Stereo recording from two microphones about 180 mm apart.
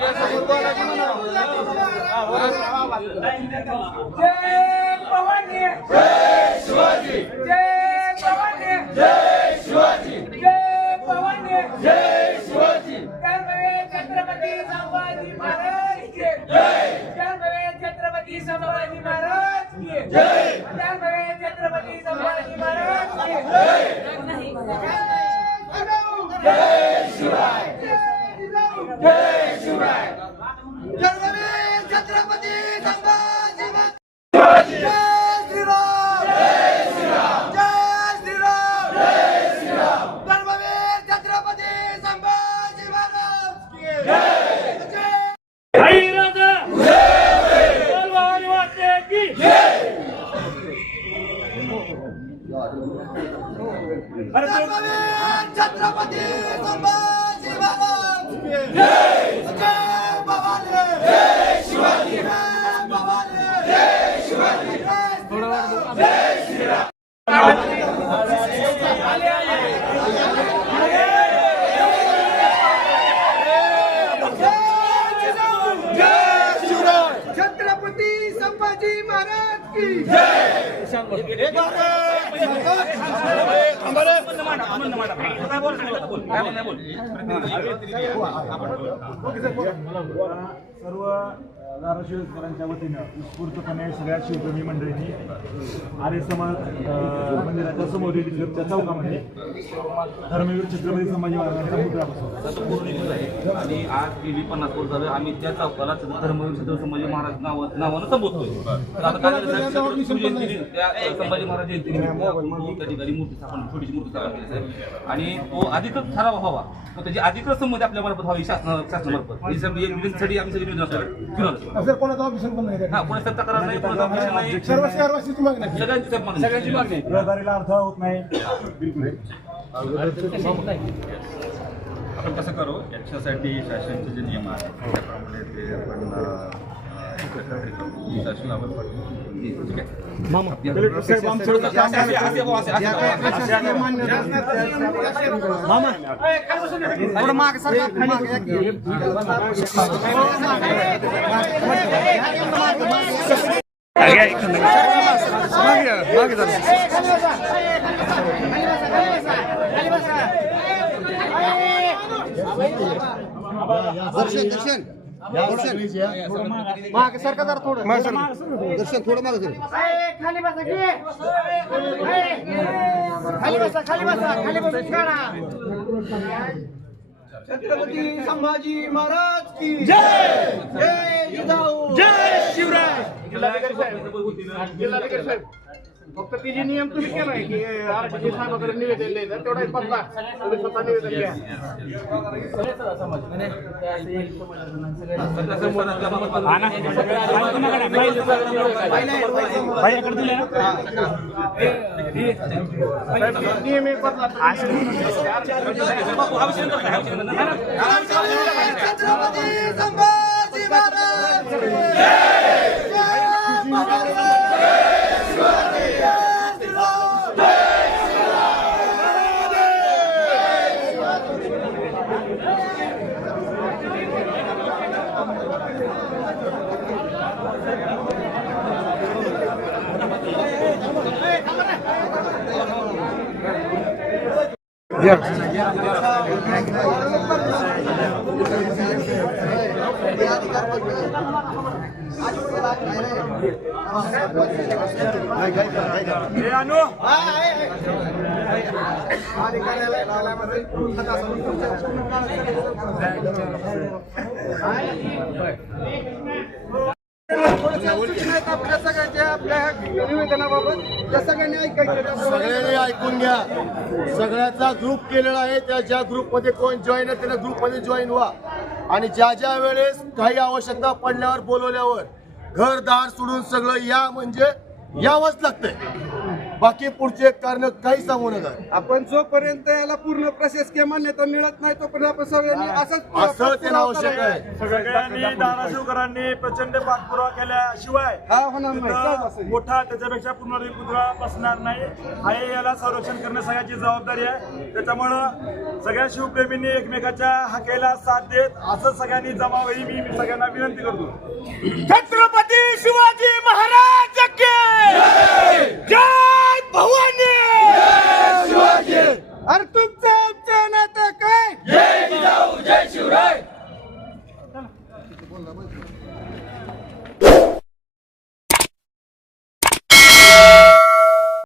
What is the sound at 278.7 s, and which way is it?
Speech, 35° right (ahead or behind).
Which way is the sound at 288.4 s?
30° right (ahead or behind).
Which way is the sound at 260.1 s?
5° right (ahead or behind).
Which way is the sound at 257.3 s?
Centre (ahead or behind).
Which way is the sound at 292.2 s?
10° left (ahead or behind).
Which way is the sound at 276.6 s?
Centre (ahead or behind).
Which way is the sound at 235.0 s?
Centre (ahead or behind).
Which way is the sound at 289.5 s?
5° left (ahead or behind).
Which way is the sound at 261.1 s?
20° right (ahead or behind).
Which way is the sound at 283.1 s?
5° left (ahead or behind).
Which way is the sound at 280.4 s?
35° right (ahead or behind).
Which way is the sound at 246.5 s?
10° right (ahead or behind).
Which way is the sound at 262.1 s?
Centre (ahead or behind).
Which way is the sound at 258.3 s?
10° right (ahead or behind).